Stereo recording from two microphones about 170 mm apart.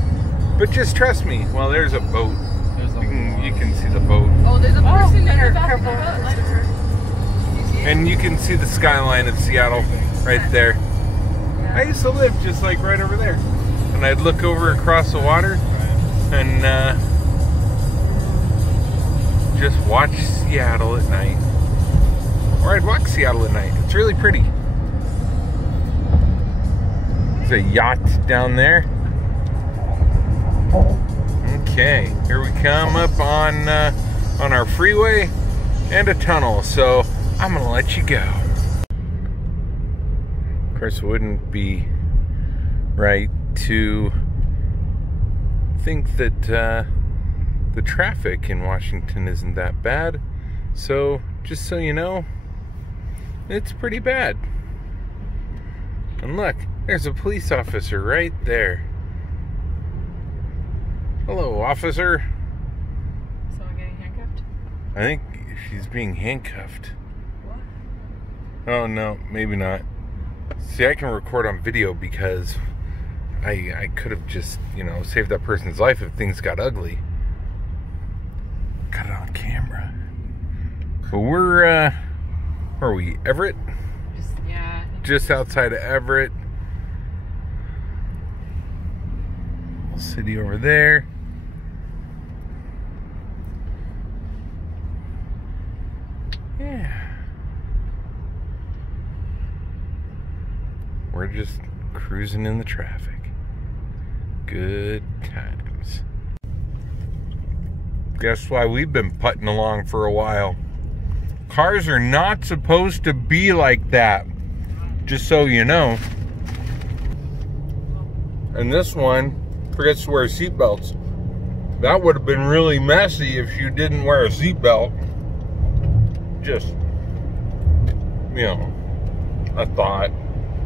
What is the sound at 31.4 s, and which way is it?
Speech, 15° right (ahead or behind).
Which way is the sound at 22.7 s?
10° right (ahead or behind).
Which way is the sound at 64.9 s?
10° left (ahead or behind).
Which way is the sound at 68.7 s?
Centre (ahead or behind).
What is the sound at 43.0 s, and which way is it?
Speech, 20° right (ahead or behind).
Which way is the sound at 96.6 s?
10° right (ahead or behind).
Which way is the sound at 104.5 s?
10° right (ahead or behind).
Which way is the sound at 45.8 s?
10° right (ahead or behind).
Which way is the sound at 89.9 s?
15° right (ahead or behind).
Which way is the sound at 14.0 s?
Centre (ahead or behind).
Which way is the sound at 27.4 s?
20° right (ahead or behind).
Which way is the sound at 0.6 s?
15° right (ahead or behind).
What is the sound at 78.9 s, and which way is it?
Whispering, 15° right (ahead or behind).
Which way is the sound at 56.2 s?
5° right (ahead or behind).